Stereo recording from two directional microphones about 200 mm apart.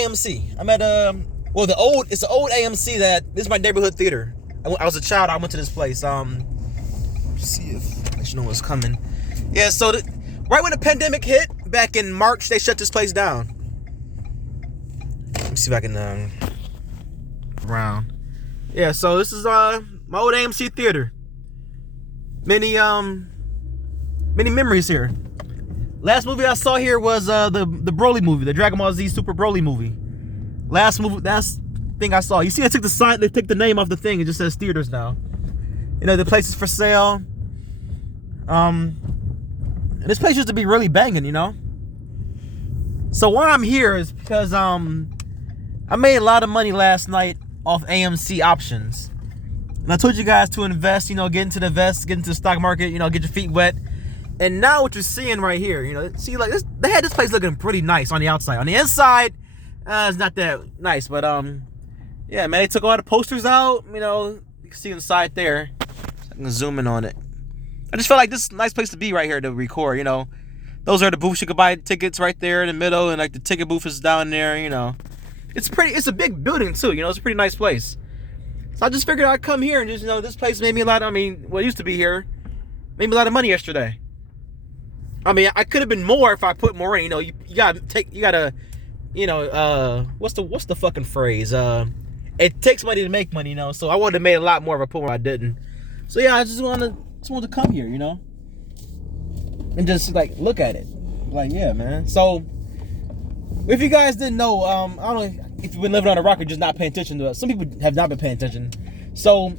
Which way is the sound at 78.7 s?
20° right (ahead or behind).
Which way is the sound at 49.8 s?
15° right (ahead or behind).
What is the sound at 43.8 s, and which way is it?
Speech, 5° left (ahead or behind).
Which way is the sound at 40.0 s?
15° right (ahead or behind).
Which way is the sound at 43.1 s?
10° right (ahead or behind).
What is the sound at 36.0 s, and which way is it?
A man's voice, 15° right (ahead or behind).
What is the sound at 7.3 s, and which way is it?
Speech, 40° right (ahead or behind).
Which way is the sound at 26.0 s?
5° left (ahead or behind).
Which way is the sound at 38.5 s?
10° right (ahead or behind).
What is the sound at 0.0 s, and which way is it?
Speech, 30° right (ahead or behind).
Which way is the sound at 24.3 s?
15° right (ahead or behind).